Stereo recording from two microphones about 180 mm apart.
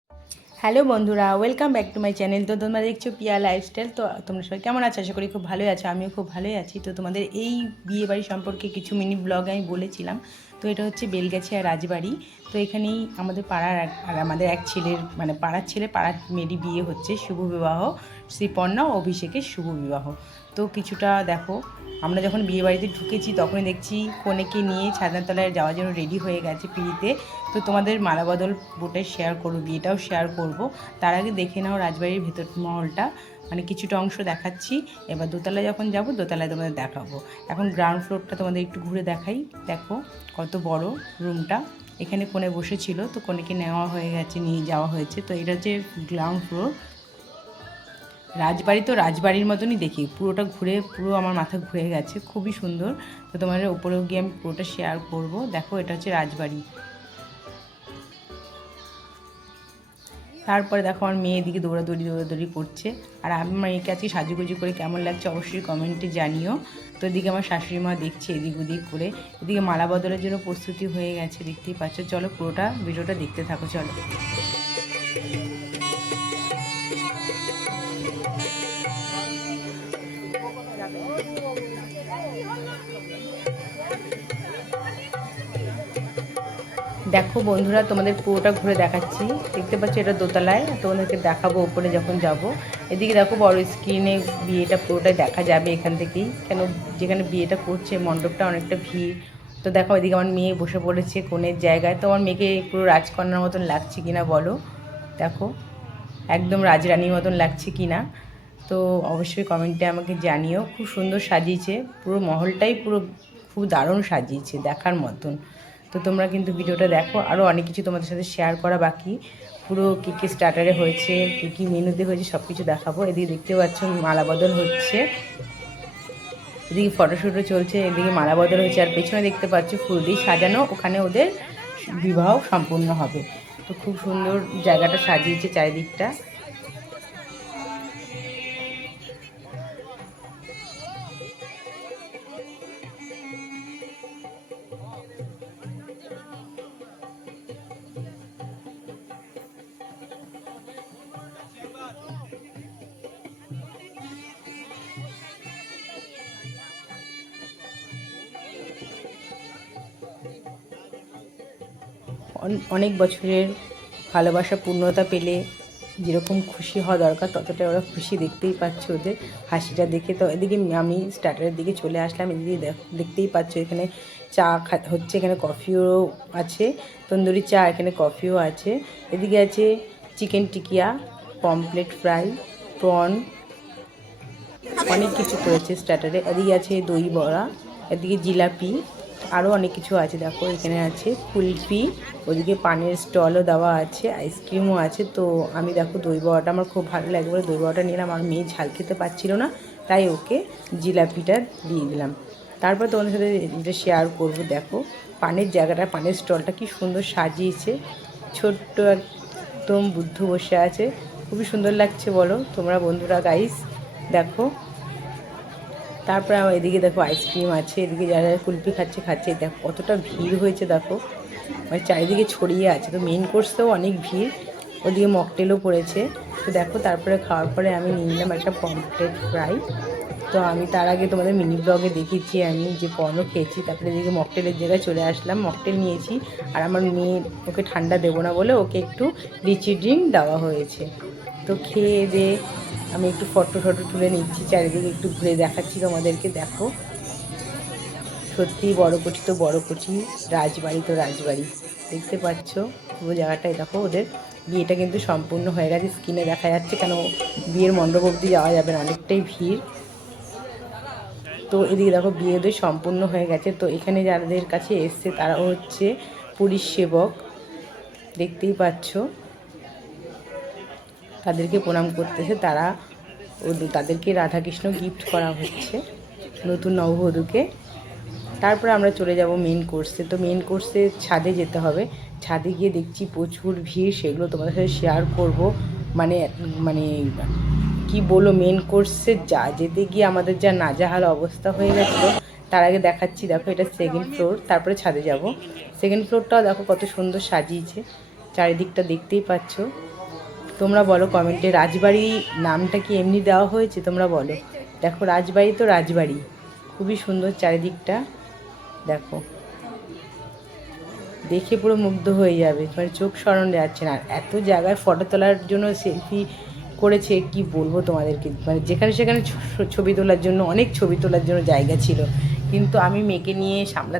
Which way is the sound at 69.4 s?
Centre (ahead or behind).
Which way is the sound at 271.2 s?
Centre (ahead or behind).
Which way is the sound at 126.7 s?
Centre (ahead or behind).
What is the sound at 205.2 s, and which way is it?
Speech, centre (ahead or behind).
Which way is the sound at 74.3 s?
45° right (ahead or behind).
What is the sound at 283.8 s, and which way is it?
Speech, 10° right (ahead or behind).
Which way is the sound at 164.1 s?
Centre (ahead or behind).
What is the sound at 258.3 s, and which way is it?
Speech, 5° right (ahead or behind).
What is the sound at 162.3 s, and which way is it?
Speech, 10° right (ahead or behind).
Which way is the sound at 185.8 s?
Centre (ahead or behind).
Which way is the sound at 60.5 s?
5° left (ahead or behind).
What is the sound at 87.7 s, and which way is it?
Speech, 5° right (ahead or behind).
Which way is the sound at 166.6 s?
5° left (ahead or behind).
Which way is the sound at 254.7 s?
5° right (ahead or behind).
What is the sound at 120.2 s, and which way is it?
Speech, centre (ahead or behind).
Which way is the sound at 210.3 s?
5° right (ahead or behind).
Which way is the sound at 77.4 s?
20° right (ahead or behind).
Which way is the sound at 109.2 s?
Centre (ahead or behind).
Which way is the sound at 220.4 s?
Centre (ahead or behind).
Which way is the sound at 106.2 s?
Centre (ahead or behind).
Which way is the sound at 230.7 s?
5° right (ahead or behind).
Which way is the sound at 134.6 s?
5° right (ahead or behind).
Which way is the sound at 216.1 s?
Centre (ahead or behind).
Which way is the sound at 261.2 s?
25° right (ahead or behind).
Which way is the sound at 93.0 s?
5° right (ahead or behind).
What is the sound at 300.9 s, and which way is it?
Speech, 5° right (ahead or behind).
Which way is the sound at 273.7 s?
Centre (ahead or behind).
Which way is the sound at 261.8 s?
Centre (ahead or behind).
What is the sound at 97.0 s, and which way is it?
A woman's voice, centre (ahead or behind).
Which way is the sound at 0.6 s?
Centre (ahead or behind).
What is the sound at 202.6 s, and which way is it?
Speech, centre (ahead or behind).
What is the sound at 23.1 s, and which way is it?
Speech, 5° right (ahead or behind).